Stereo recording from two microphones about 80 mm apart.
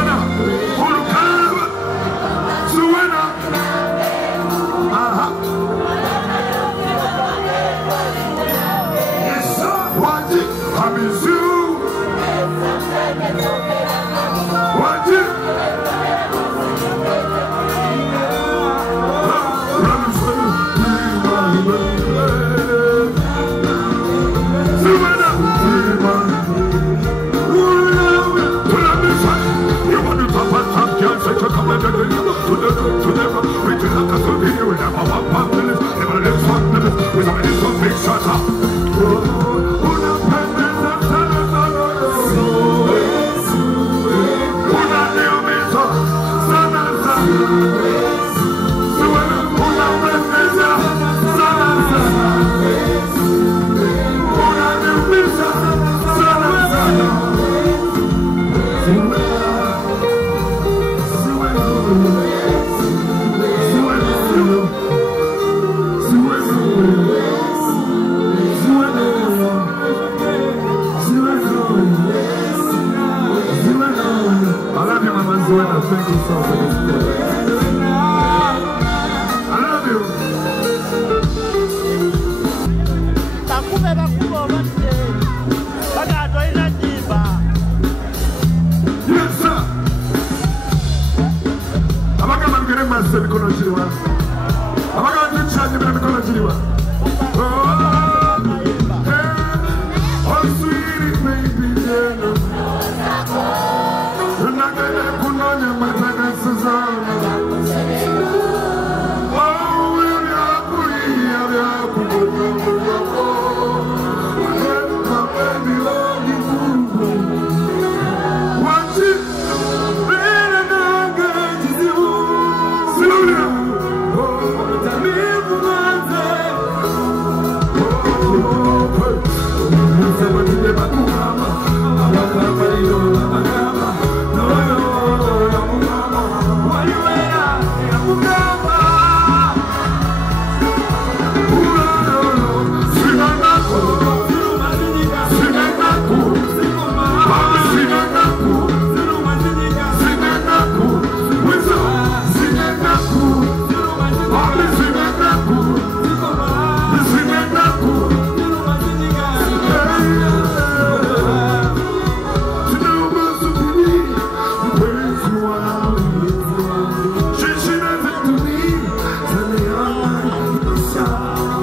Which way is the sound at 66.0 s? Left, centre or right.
Centre.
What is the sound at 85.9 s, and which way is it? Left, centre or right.
Music, centre.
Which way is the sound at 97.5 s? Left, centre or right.
Centre.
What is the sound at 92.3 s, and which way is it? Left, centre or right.
Music, centre.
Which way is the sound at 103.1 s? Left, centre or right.
Centre.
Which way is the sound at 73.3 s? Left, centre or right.
Centre.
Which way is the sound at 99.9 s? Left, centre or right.
Centre.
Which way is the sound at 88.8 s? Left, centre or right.
Centre.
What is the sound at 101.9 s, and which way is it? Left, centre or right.
Music, right.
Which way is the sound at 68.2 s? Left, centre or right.
Centre.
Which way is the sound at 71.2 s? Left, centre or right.
Right.